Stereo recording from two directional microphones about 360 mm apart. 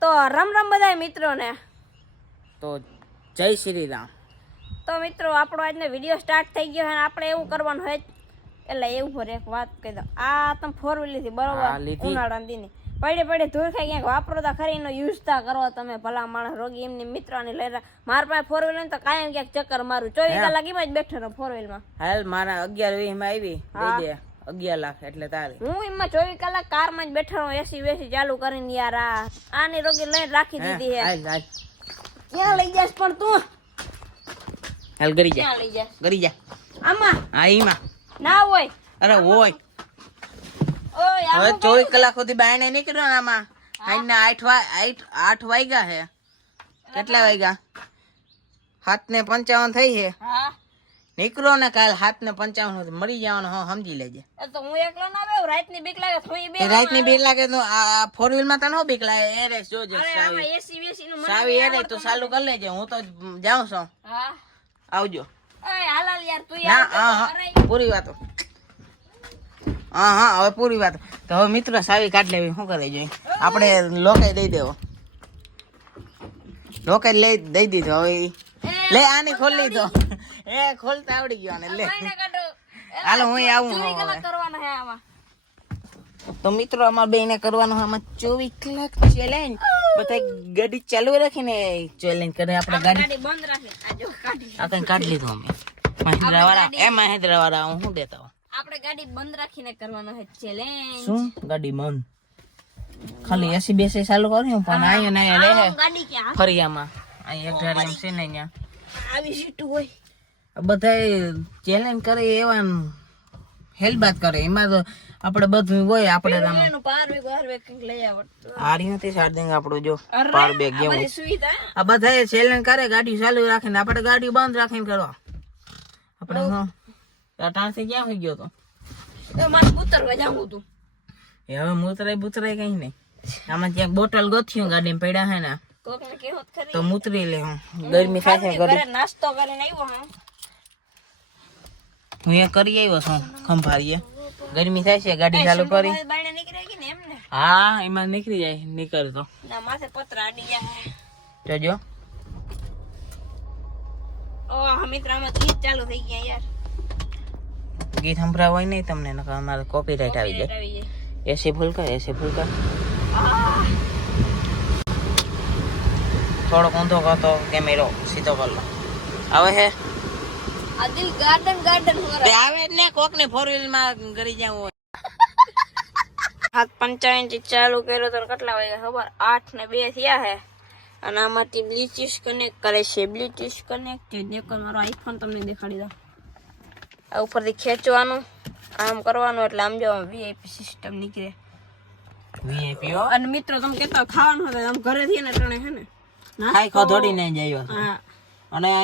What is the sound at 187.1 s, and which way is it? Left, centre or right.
Speech, centre.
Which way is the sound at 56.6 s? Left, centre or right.
Centre.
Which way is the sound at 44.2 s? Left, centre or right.
Centre.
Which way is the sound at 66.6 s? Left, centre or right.
Centre.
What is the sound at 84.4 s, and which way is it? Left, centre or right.
Speech, centre.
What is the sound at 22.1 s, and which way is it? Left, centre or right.
A woman's voice, centre.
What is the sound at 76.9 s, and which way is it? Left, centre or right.
Speech, centre.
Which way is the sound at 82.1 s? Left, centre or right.
Right.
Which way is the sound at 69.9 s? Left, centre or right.
Centre.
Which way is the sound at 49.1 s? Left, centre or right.
Centre.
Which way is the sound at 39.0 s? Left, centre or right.
Right.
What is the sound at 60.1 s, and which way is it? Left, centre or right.
A woman's voice, right.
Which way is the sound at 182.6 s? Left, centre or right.
Centre.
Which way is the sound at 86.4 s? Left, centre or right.
Centre.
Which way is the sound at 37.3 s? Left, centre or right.
Right.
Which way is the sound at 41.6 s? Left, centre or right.
Centre.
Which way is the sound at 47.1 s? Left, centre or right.
Right.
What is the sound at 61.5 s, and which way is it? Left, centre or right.
A man's voice, centre.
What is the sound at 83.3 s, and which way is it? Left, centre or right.
Speech, centre.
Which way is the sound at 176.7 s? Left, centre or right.
Centre.